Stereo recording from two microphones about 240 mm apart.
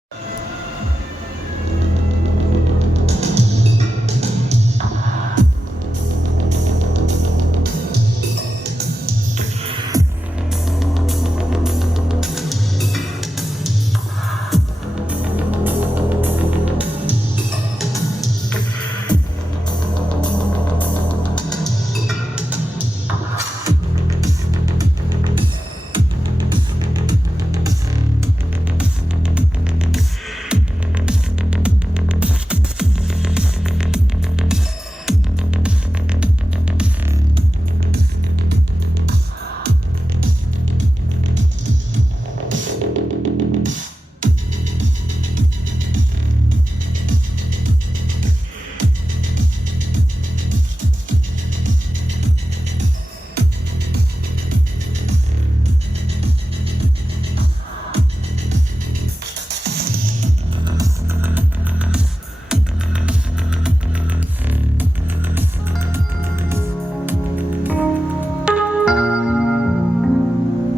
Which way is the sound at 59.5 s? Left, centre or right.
Right.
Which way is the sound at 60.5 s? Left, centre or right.
Centre.